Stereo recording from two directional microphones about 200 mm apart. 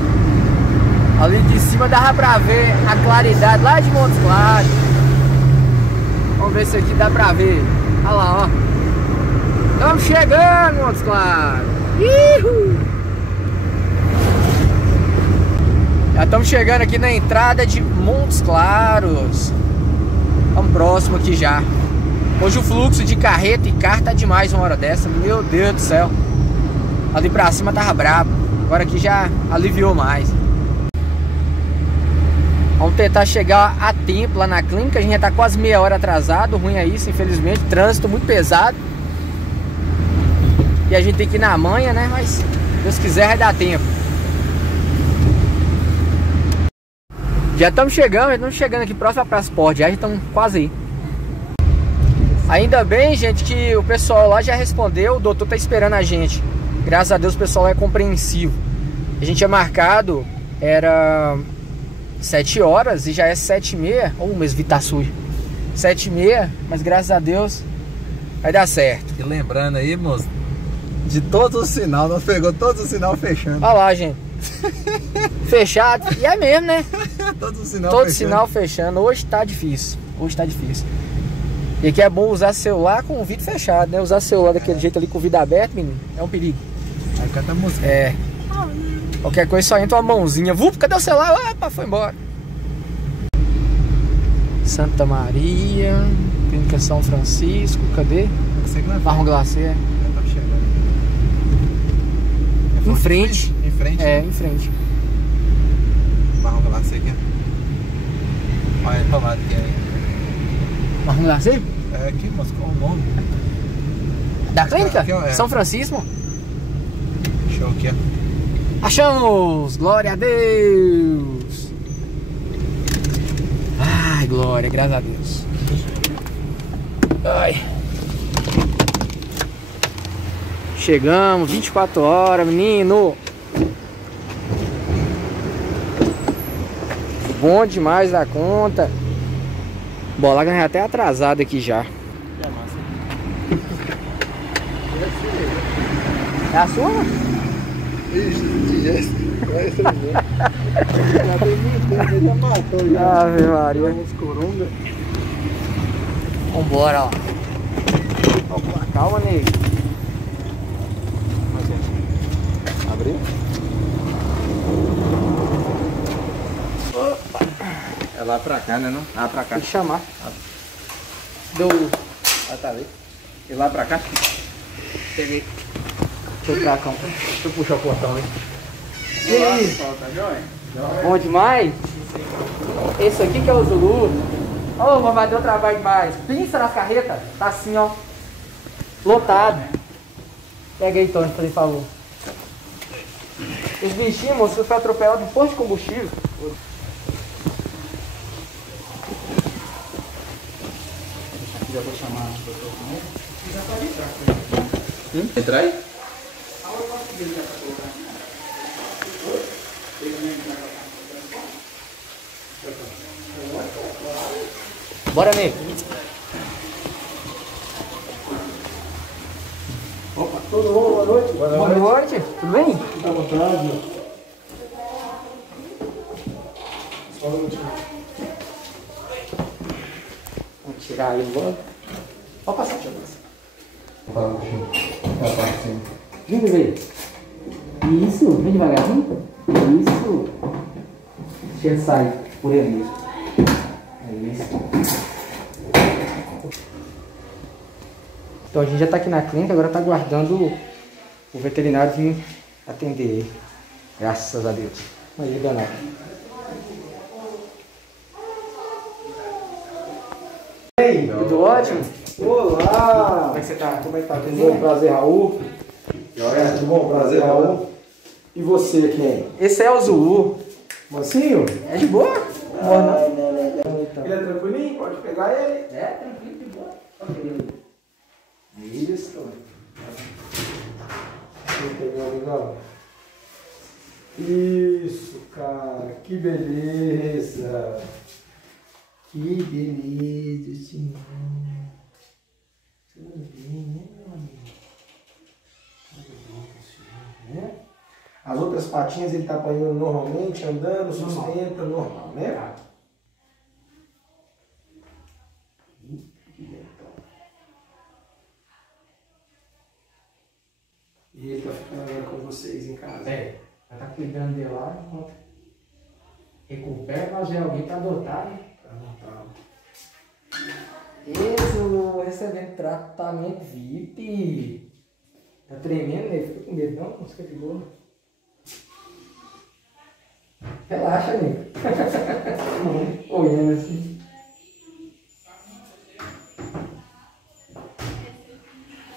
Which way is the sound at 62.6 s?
5° right (ahead or behind).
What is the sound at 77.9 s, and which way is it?
Speech, 5° right (ahead or behind).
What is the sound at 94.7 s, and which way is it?
Speech, centre (ahead or behind).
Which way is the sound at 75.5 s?
Centre (ahead or behind).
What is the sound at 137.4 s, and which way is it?
Speech, 5° right (ahead or behind).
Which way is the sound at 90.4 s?
5° right (ahead or behind).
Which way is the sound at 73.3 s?
5° left (ahead or behind).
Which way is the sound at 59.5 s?
Centre (ahead or behind).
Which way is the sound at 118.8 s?
5° left (ahead or behind).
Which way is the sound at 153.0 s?
Centre (ahead or behind).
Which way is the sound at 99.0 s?
20° right (ahead or behind).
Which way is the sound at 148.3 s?
45° left (ahead or behind).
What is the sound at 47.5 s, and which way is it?
Speech, 5° right (ahead or behind).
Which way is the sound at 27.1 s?
Centre (ahead or behind).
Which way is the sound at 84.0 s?
20° right (ahead or behind).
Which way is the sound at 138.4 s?
15° right (ahead or behind).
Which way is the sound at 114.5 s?
15° right (ahead or behind).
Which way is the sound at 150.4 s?
Centre (ahead or behind).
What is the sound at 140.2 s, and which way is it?
Speech, 10° right (ahead or behind).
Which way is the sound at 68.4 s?
Centre (ahead or behind).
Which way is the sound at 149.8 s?
10° left (ahead or behind).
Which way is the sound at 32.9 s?
5° right (ahead or behind).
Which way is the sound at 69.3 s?
50° right (ahead or behind).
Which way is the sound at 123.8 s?
5° left (ahead or behind).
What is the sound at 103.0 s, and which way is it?
Speech, 15° right (ahead or behind).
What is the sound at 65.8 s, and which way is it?
Speech, centre (ahead or behind).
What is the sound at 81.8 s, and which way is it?
Speech, 5° right (ahead or behind).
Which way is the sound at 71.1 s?
10° right (ahead or behind).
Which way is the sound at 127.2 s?
25° left (ahead or behind).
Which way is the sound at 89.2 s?
Centre (ahead or behind).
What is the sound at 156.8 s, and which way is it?
Speech, centre (ahead or behind).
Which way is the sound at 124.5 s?
30° left (ahead or behind).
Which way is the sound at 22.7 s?
Centre (ahead or behind).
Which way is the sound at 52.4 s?
5° right (ahead or behind).